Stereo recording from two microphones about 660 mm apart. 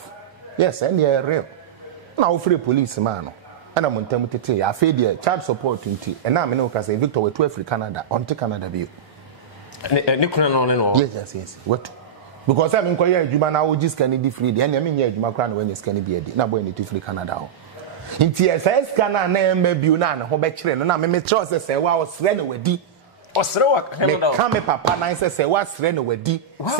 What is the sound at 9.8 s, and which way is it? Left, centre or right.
Speech, left.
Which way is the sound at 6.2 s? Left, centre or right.
Right.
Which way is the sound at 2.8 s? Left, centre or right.
Right.